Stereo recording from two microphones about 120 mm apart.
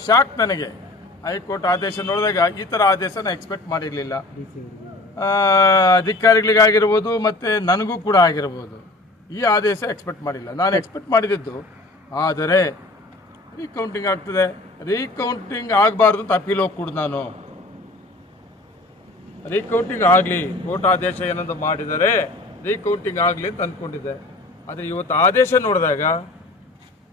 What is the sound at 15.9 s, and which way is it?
A man's voice, 15° left (ahead or behind).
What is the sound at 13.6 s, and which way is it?
A man's voice, 25° left (ahead or behind).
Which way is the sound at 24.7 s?
20° left (ahead or behind).